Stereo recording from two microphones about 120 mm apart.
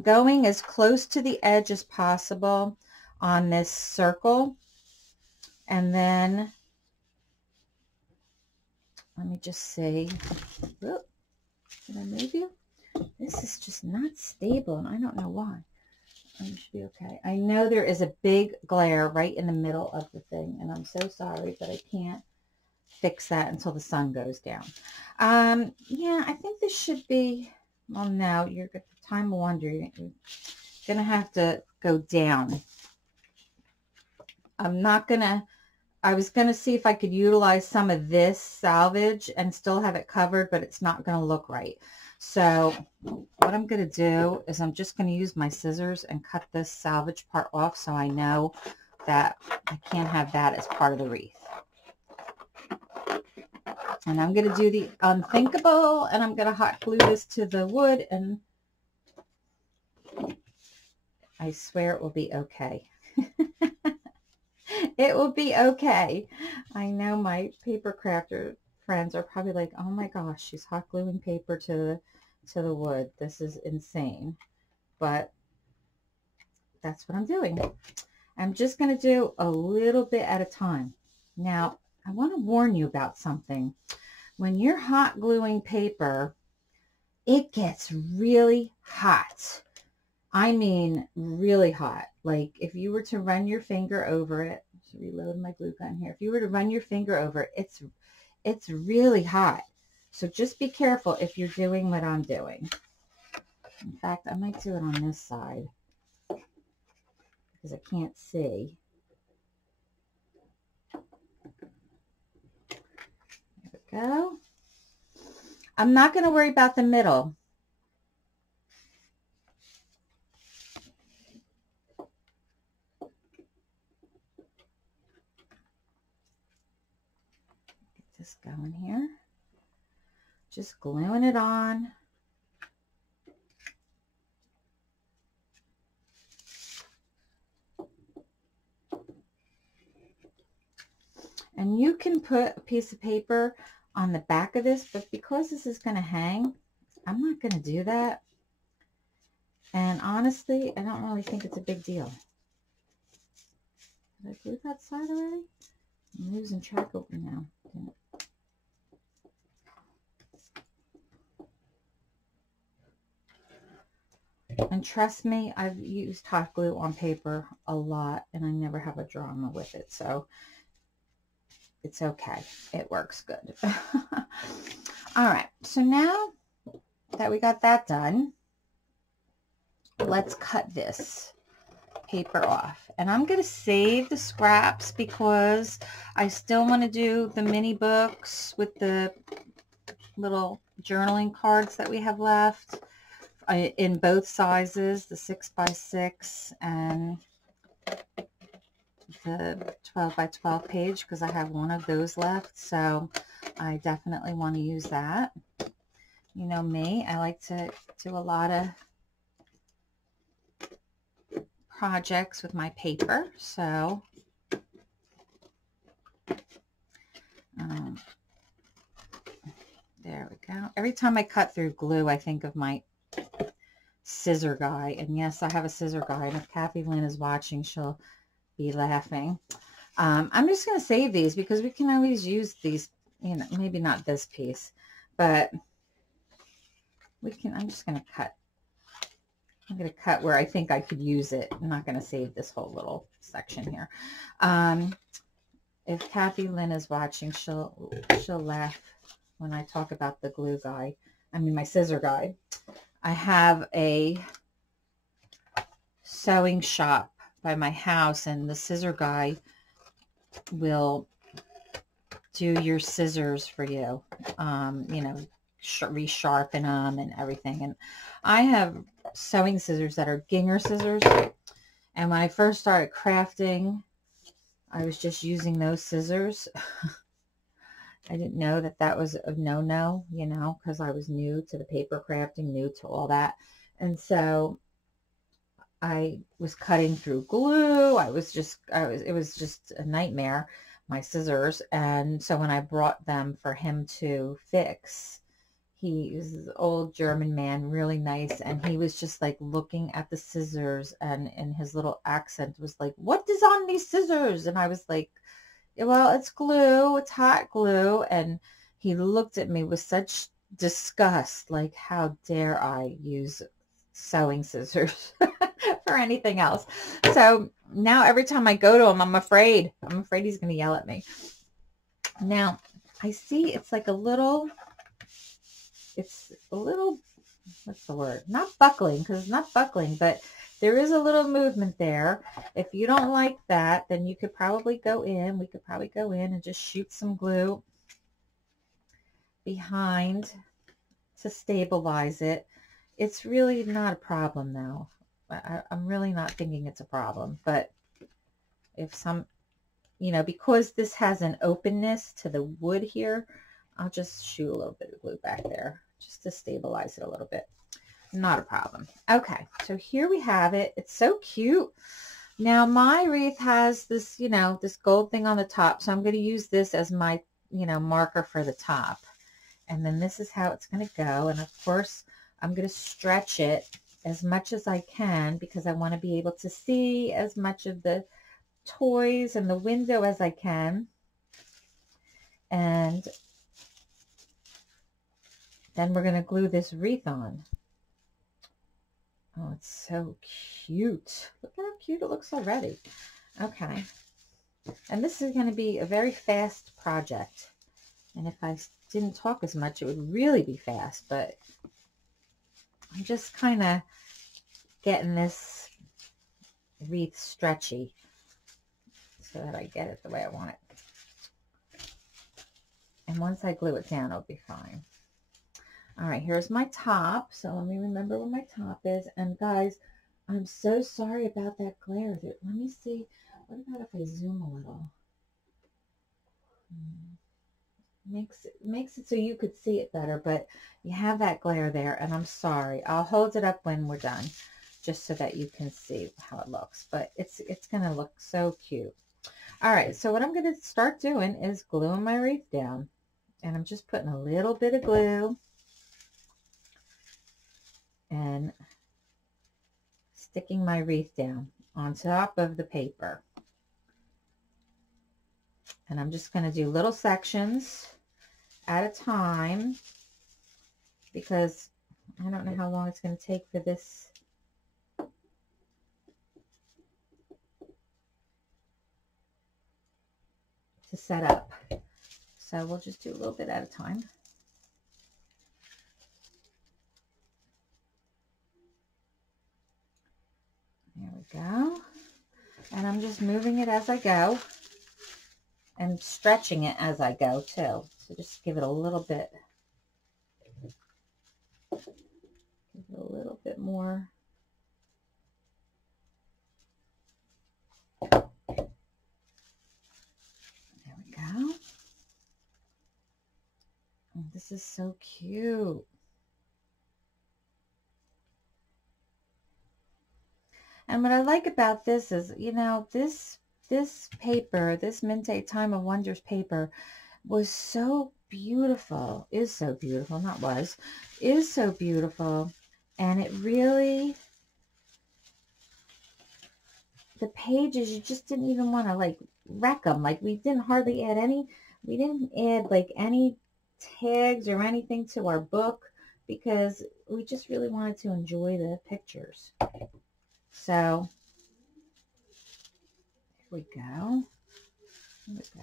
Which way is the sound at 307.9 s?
45° left (ahead or behind).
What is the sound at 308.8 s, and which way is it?
Speech, 30° left (ahead or behind).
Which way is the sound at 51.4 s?
10° left (ahead or behind).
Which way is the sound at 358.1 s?
40° left (ahead or behind).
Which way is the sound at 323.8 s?
30° left (ahead or behind).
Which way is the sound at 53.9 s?
25° left (ahead or behind).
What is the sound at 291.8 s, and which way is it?
Speech, 45° left (ahead or behind).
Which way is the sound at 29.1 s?
45° left (ahead or behind).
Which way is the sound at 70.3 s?
25° left (ahead or behind).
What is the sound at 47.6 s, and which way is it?
Speech, 25° left (ahead or behind).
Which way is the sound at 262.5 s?
Centre (ahead or behind).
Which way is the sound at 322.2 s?
25° left (ahead or behind).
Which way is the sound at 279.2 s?
45° left (ahead or behind).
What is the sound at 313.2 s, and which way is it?
Speech, 25° left (ahead or behind).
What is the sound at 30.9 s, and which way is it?
Speech, 30° left (ahead or behind).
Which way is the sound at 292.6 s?
45° left (ahead or behind).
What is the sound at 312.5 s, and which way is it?
Speech, 45° left (ahead or behind).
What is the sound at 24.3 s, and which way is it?
Speech, 20° left (ahead or behind).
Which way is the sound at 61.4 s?
25° left (ahead or behind).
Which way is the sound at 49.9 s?
20° left (ahead or behind).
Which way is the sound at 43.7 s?
25° left (ahead or behind).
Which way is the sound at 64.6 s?
25° left (ahead or behind).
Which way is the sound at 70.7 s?
45° left (ahead or behind).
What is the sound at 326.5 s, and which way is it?
Speech, 40° left (ahead or behind).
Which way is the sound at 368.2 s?
30° left (ahead or behind).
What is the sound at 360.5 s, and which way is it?
A woman's voice, 25° left (ahead or behind).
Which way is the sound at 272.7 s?
45° left (ahead or behind).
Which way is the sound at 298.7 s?
25° left (ahead or behind).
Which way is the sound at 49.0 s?
20° left (ahead or behind).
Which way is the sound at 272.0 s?
35° left (ahead or behind).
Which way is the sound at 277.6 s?
15° left (ahead or behind).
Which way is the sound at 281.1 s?
50° left (ahead or behind).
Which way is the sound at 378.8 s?
40° left (ahead or behind).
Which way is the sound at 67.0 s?
40° left (ahead or behind).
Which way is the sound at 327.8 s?
45° left (ahead or behind).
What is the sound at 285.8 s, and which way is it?
A woman's voice, 45° left (ahead or behind).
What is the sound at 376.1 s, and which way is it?
Speech, 40° left (ahead or behind).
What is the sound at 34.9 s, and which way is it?
Speech, 25° left (ahead or behind).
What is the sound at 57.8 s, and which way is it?
Speech, 40° left (ahead or behind).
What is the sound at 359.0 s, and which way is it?
Speech, 25° left (ahead or behind).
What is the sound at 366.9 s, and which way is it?
Speech, 40° left (ahead or behind).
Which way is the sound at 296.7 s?
30° left (ahead or behind).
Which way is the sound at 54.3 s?
30° left (ahead or behind).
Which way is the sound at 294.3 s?
25° left (ahead or behind).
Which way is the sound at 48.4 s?
5° left (ahead or behind).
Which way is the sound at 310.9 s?
25° left (ahead or behind).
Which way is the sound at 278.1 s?
15° left (ahead or behind).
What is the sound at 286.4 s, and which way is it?
Speech, 30° left (ahead or behind).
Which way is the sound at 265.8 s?
25° left (ahead or behind).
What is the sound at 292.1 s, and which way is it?
Speech, 25° left (ahead or behind).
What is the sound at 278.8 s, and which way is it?
Speech, 30° left (ahead or behind).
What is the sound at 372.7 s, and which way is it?
A woman's voice, 25° left (ahead or behind).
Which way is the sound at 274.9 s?
25° left (ahead or behind).